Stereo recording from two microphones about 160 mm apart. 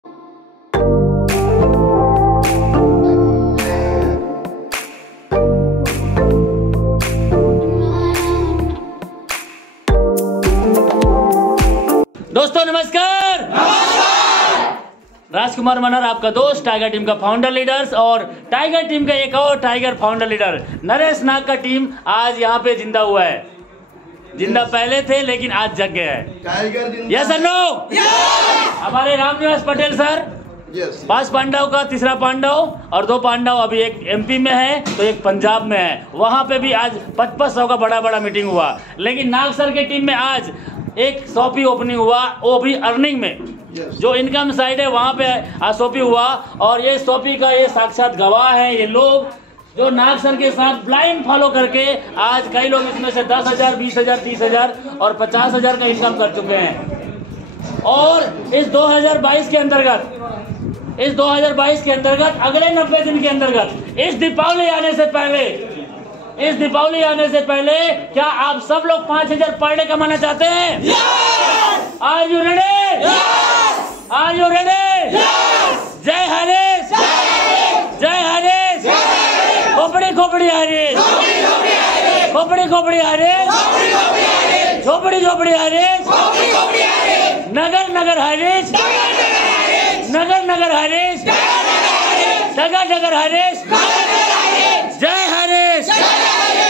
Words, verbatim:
दोस्तों नमस्कार, राजकुमार मनहर आपका दोस्त, टाइगर टीम का फाउंडर लीडर्स और टाइगर टीम का एक और टाइगर फाउंडर लीडर नरेश नाग का टीम आज यहाँ पे जिंदा हुआ है। जिंदा पहले थे लेकिन आज जग गया है। टाइगर यस और नो? हमारे रामनिवास पटेल सर, yes. पांच पांडव का तीसरा पांडव और दो पांडव अभी एक एमपी में है तो एक पंजाब में है। वहाँ पे भी आज पचपन सौ का बड़ा बड़ा मीटिंग हुआ, लेकिन नाग सर के टीम में आज एक शॉपी ओपनिंग हुआ, वो भी अर्निंग में। yes. जो इनकम साइड है वहाँ पे आज शॉपी हुआ और ये शॉपी का ये साक्षात गवाह है ये लोग जो नाग सर के साथ ब्लाइंड फॉलो करके आज कई लोग इसमें से दस हजार बीस हजार तीस हजार और पचास हजार का इनकम कर चुके हैं। और इस दो हजार बाईस के अंतर्गत इस दो हजार बाईस के अंतर्गत अगले नब्बे दिन के अंतर्गत इस दीपावली आने से पहले इस दीपावली आने से पहले क्या आप सब लोग पांच हजार पर डे कमाना चाहते हैं? Are you ready? Are you ready? जय हरीश, जय हरीश, खोपड़ी खोपड़ी हरीश, खोपड़ी खोपड़ी हरीश, झोपड़ी झोपड़ी हरीश, नगर नगर हरीश, नगर नगर हरीश, डगर डगर हरीश, जय हरीश।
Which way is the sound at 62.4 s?
35° left (ahead or behind).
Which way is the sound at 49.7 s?
75° left (ahead or behind).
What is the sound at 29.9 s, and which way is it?
A man's voice, 10° left (ahead or behind).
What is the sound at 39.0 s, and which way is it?
Speech, 10° right (ahead or behind).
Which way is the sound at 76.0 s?
5° left (ahead or behind).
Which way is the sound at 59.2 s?
25° left (ahead or behind).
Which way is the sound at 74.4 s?
10° left (ahead or behind).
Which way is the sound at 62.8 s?
15° left (ahead or behind).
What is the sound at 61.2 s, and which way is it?
A man's voice, 20° left (ahead or behind).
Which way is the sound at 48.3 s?
45° left (ahead or behind).